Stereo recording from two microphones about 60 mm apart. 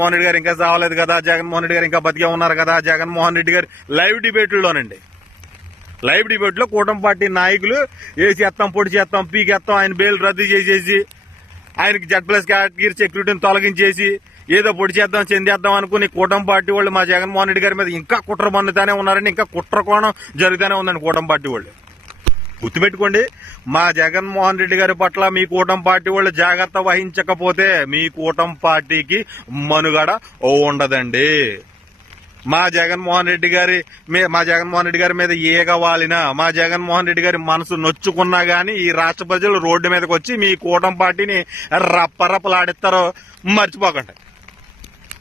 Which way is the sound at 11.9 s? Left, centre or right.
Centre.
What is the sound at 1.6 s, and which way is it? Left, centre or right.
Speech, right.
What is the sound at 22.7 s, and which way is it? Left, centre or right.
A man's voice, centre.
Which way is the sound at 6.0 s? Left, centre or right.
Right.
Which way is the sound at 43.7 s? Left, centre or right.
Right.